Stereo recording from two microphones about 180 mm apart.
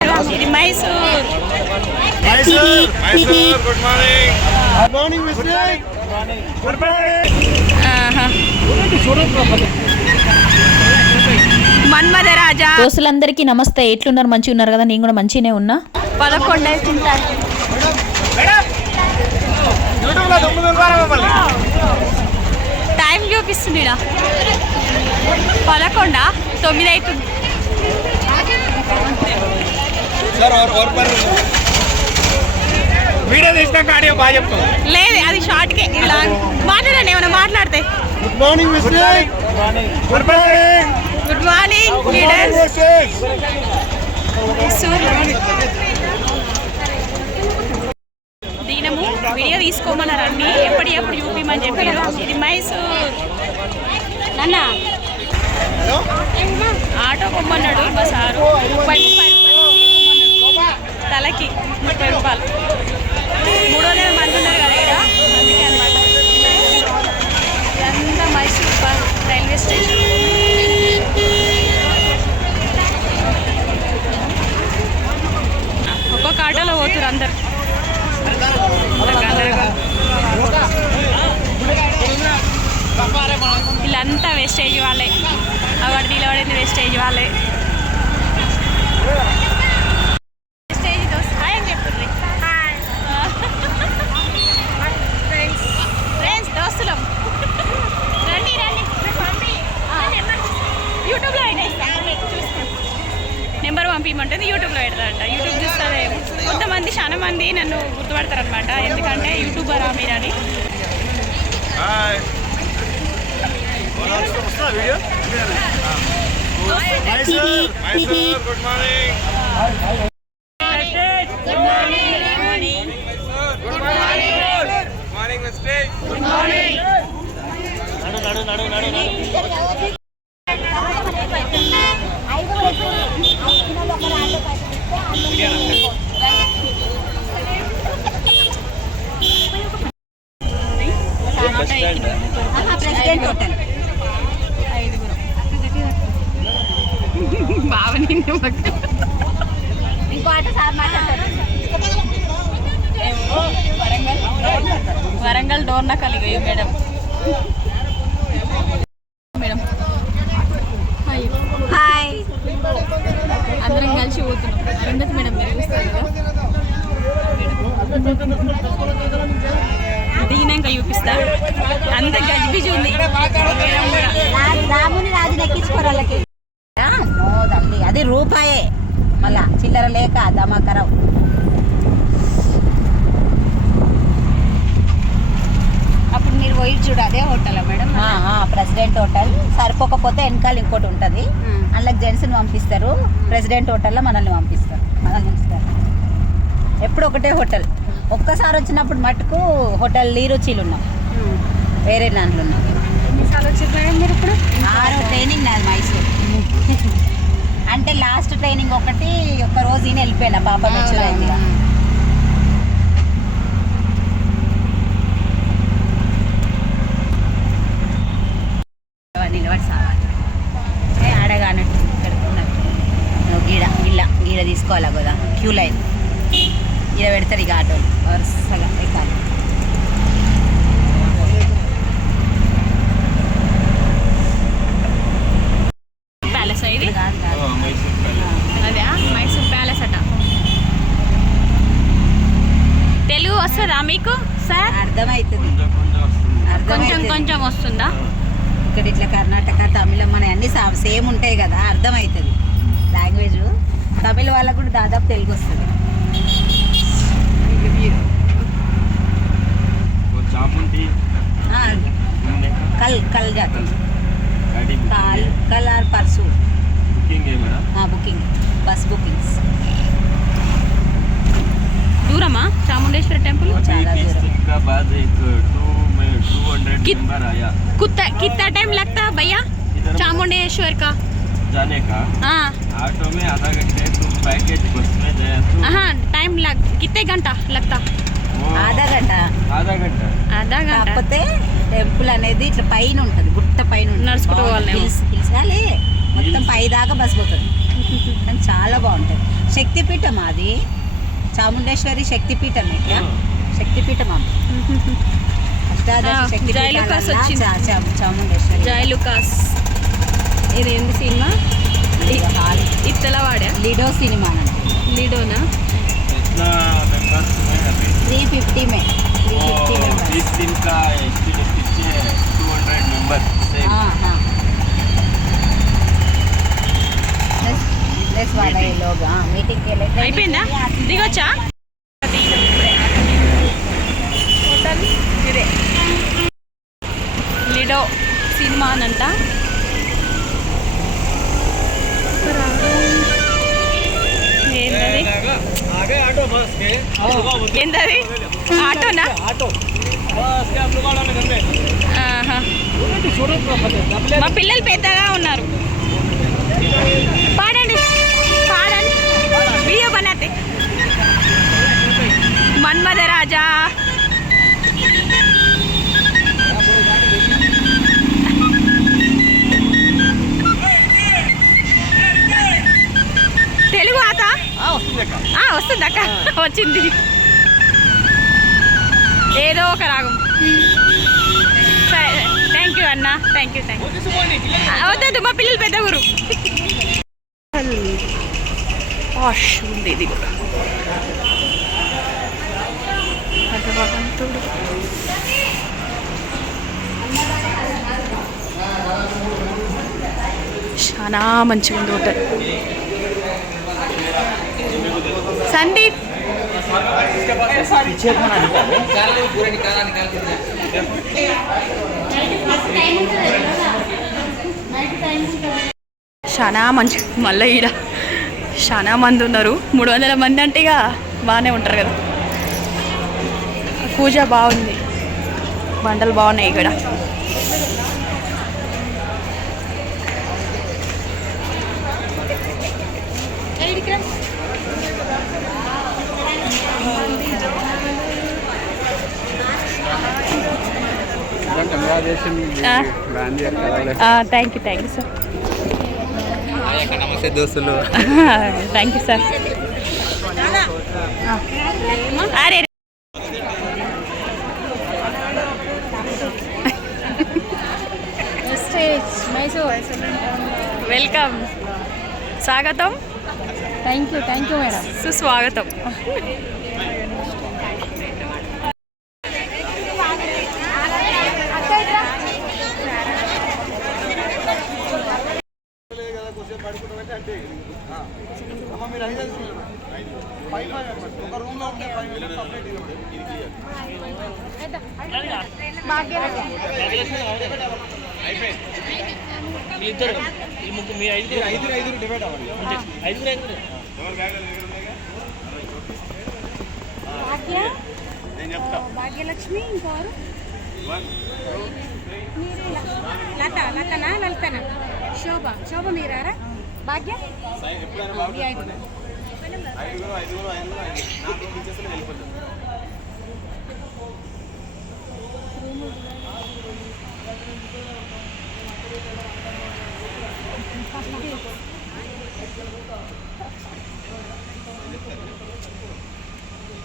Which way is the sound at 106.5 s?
Centre (ahead or behind).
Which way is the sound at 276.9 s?
5° left (ahead or behind).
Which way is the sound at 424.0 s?
10° left (ahead or behind).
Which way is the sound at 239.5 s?
10° right (ahead or behind).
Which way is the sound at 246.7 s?
10° left (ahead or behind).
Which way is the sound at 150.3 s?
50° left (ahead or behind).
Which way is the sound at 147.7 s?
15° right (ahead or behind).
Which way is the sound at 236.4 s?
10° right (ahead or behind).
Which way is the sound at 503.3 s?
55° right (ahead or behind).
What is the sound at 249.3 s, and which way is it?
Speech, 65° right (ahead or behind).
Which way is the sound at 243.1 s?
Centre (ahead or behind).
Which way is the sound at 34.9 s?
Centre (ahead or behind).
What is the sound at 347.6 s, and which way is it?
Speech, 5° left (ahead or behind).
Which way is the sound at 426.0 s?
10° left (ahead or behind).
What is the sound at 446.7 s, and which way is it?
Speech, 40° left (ahead or behind).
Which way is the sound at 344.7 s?
55° left (ahead or behind).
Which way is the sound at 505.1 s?
60° right (ahead or behind).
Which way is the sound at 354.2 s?
Centre (ahead or behind).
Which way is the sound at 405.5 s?
10° left (ahead or behind).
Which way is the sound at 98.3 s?
Centre (ahead or behind).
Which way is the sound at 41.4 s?
Centre (ahead or behind).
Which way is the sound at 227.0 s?
40° right (ahead or behind).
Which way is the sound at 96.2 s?
5° right (ahead or behind).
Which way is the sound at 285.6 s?
Centre (ahead or behind).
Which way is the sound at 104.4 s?
Centre (ahead or behind).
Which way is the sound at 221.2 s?
45° right (ahead or behind).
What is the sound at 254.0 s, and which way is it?
Speech, 70° right (ahead or behind).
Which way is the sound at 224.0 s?
35° right (ahead or behind).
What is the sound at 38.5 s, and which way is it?
Speech, 40° left (ahead or behind).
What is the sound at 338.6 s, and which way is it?
Speech, 25° left (ahead or behind).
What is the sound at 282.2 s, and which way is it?
Speech, centre (ahead or behind).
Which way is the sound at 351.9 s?
Centre (ahead or behind).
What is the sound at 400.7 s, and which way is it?
Speech, 10° left (ahead or behind).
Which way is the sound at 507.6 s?
30° left (ahead or behind).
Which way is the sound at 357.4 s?
10° left (ahead or behind).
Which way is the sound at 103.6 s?
Centre (ahead or behind).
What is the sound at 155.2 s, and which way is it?
Speech, 5° right (ahead or behind).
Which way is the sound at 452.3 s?
Centre (ahead or behind).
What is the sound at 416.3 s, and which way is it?
Speech, 10° left (ahead or behind).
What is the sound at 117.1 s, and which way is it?
Speech, 25° left (ahead or behind).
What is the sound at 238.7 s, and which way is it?
Vehicle, 10° right (ahead or behind).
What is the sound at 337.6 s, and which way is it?
Vehicle, 10° left (ahead or behind).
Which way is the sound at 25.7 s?
Centre (ahead or behind).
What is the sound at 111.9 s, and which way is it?
Speech, centre (ahead or behind).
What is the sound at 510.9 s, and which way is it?
Speech, 65° left (ahead or behind).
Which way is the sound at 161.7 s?
Centre (ahead or behind).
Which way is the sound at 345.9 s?
50° left (ahead or behind).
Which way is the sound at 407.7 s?
65° left (ahead or behind).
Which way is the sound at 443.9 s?
5° left (ahead or behind).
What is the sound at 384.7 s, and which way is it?
Speech, 5° left (ahead or behind).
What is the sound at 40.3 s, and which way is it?
A man's voice, 50° left (ahead or behind).